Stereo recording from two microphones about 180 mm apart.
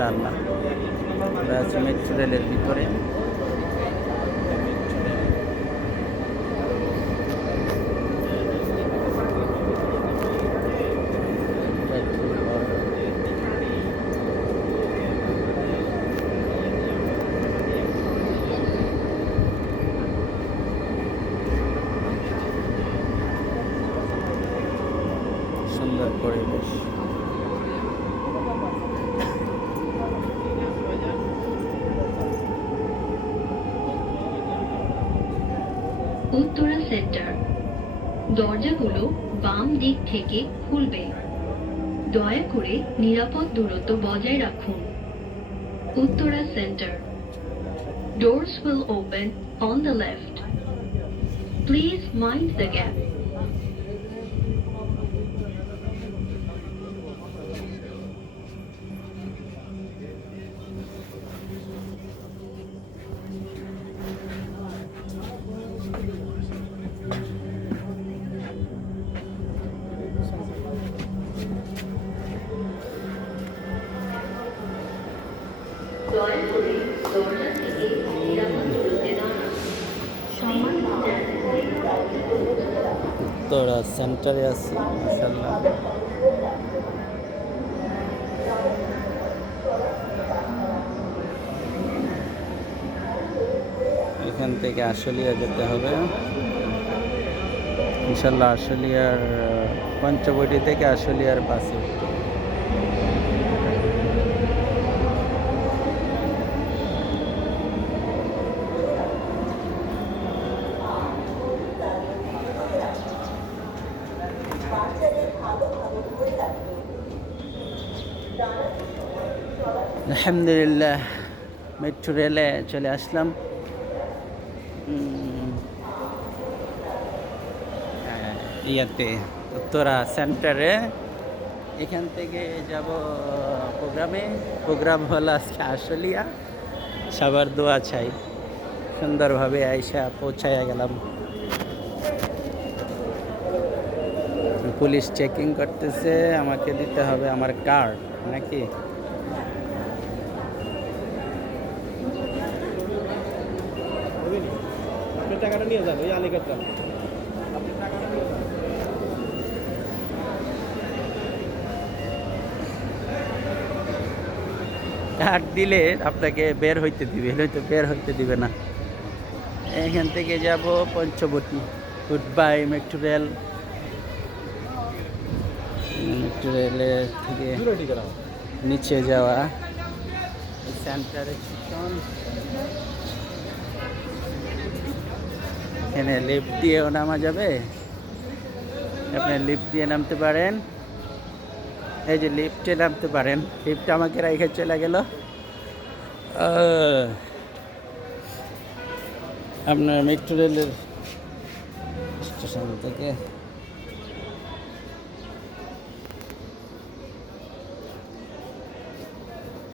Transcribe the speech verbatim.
আমরা আছি মেট্রো রেলের ভিতরে। সুন্দর পরিবেশ। উত্তরা সেন্টার, দরজাগুলো বাম দিক থেকে খুলবে। দয়া করে নিরাপদ দূরত্ব বজায় রাখুন। Uttara centre, doors will open on the left. Please mind the gap. Uttara সেন্টারে আছি ইনশাআল্লাহ। এখান থেকে আশুলিয়া যেতে হবে ইনশাআল্লাহ। আশুলিয়ার পঞ্চবটি থেকে আশুলিয়ার বাসে। আলহামদুলিল্লাহ মেট্রো রেলে চলে আসলাম। ইয়াতে উত্তরা সেন্টারে। এখান থেকে যাব প্রোগ্রামে। প্রোগ্রাম হলো আজকে আশুলিয়া। সবার দোয়া চাই। সুন্দরভাবে আইসা পৌঁছাইয়া গেলাম। পুলিশ চেকিং করতেছে, আমাকে দিতে হবে আমার কার্ড নাকি। টাকাটা নিয়ে যান, ওই আলিগড়টা আপনি টাকাটা নিয়ে যান। কার্ড দিলে আপনাকে বের হইতে দিবে, নয়তো বের হইতে দিবে না। এখান থেকে যাব Panchavati. Good bye metro rail. Metro রেলের থেকে নিচে যাওয়া সেন্টারে স্টেশন। এখানে লিফট দিয়েও নামা যাবে, আপনি লিফট দিয়ে নামতে পারেন। এই যে লিফটে নামতে পারেন। লিফট আমাকে রেখে চলে গেল। আপনার মেট্রো রেলের স্টেশন থেকে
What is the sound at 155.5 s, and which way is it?
Speech, 55° left (ahead or behind).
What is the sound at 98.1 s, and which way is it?
Speech, 25° right (ahead or behind).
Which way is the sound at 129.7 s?
5° left (ahead or behind).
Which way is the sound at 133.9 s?
10° left (ahead or behind).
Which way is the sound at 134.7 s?
20° left (ahead or behind).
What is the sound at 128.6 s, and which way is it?
Speech, 35° left (ahead or behind).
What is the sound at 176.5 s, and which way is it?
Speech, 25° left (ahead or behind).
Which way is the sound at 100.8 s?
20° right (ahead or behind).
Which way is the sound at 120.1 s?
20° left (ahead or behind).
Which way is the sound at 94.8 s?
15° left (ahead or behind).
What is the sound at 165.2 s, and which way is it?
A man's voice, 10° left (ahead or behind).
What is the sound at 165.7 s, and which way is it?
Speech, 5° right (ahead or behind).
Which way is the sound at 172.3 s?
Centre (ahead or behind).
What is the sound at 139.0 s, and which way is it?
A man's voice, 15° left (ahead or behind).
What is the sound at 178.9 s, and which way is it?
Speech, 20° left (ahead or behind).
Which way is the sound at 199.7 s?
40° left (ahead or behind).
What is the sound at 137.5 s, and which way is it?
A man's voice, 10° left (ahead or behind).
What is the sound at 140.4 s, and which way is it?
Speech, 20° left (ahead or behind).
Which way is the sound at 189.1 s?
10° left (ahead or behind).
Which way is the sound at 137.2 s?
35° left (ahead or behind).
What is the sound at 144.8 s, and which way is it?
Speech, 60° left (ahead or behind).